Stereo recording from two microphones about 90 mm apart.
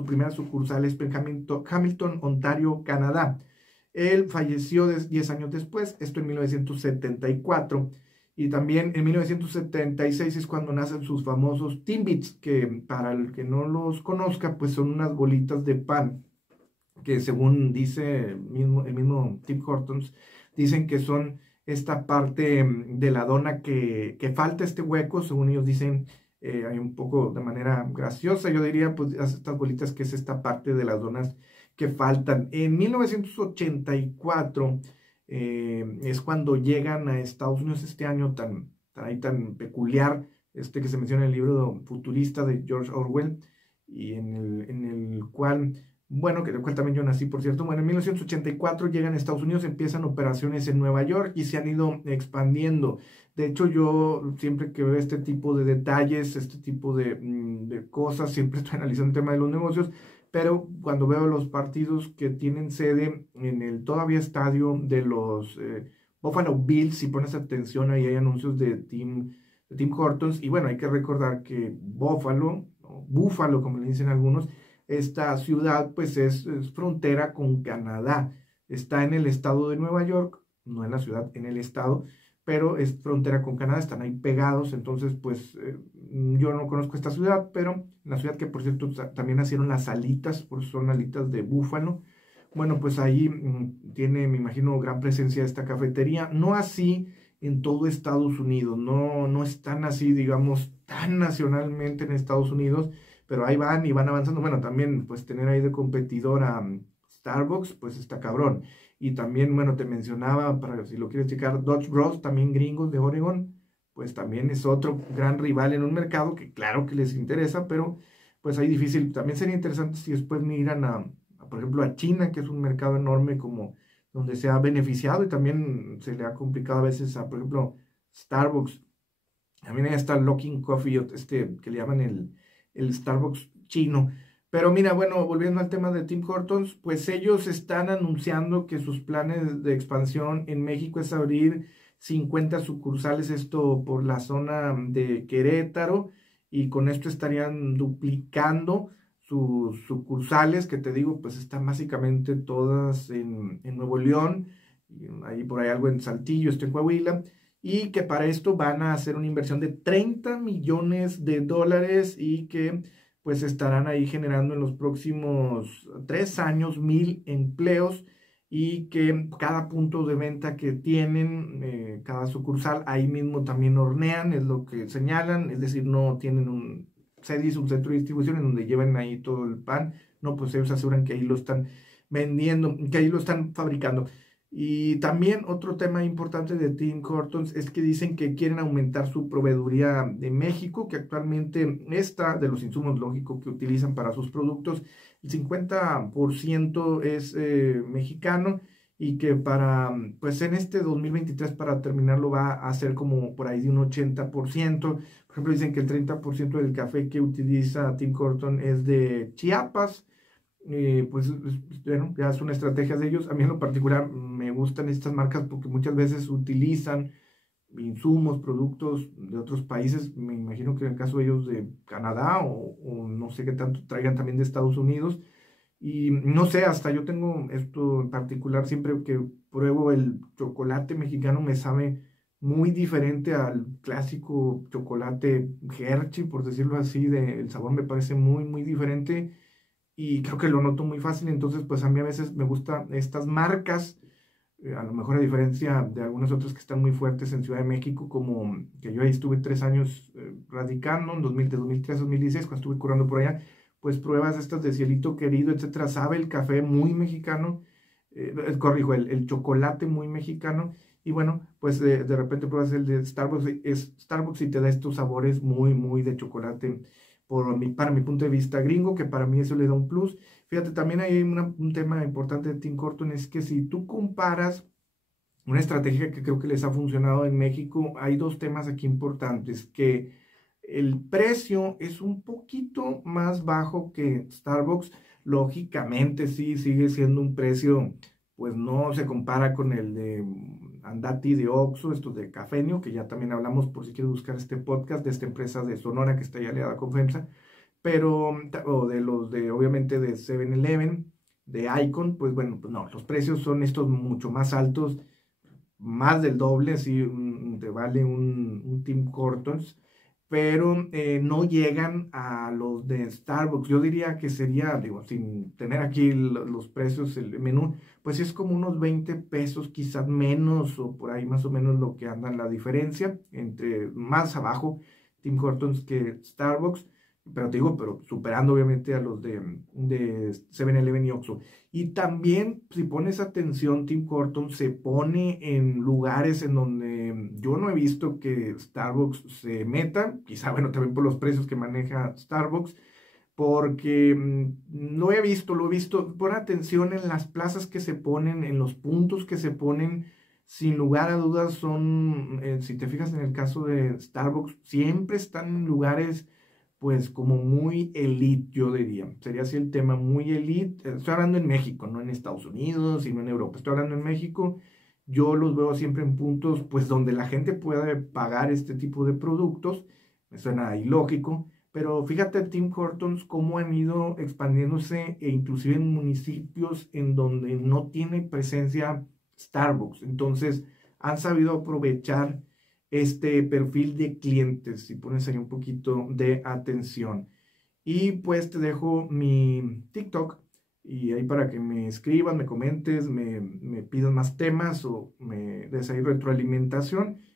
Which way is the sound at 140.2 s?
15° left (ahead or behind).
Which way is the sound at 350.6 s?
15° left (ahead or behind).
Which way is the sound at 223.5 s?
15° left (ahead or behind).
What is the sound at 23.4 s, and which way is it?
Speech, 15° left (ahead or behind).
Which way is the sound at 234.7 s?
15° left (ahead or behind).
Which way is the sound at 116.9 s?
10° left (ahead or behind).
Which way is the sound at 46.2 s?
10° left (ahead or behind).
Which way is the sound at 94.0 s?
20° left (ahead or behind).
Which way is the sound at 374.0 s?
15° left (ahead or behind).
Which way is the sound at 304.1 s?
20° left (ahead or behind).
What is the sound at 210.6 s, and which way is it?
Speech, 15° left (ahead or behind).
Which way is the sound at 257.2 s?
15° left (ahead or behind).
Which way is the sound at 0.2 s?
15° left (ahead or behind).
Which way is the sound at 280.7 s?
15° left (ahead or behind).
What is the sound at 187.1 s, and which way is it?
Speech, 10° left (ahead or behind).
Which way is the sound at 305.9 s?
15° left (ahead or behind).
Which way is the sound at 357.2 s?
20° left (ahead or behind).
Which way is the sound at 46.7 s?
10° left (ahead or behind).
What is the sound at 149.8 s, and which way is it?
Speech, 15° left (ahead or behind).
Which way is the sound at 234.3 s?
Centre (ahead or behind).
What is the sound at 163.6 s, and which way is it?
Speech, 10° left (ahead or behind).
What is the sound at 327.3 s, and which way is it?
Speech, 15° left (ahead or behind).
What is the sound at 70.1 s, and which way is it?
Speech, 15° left (ahead or behind).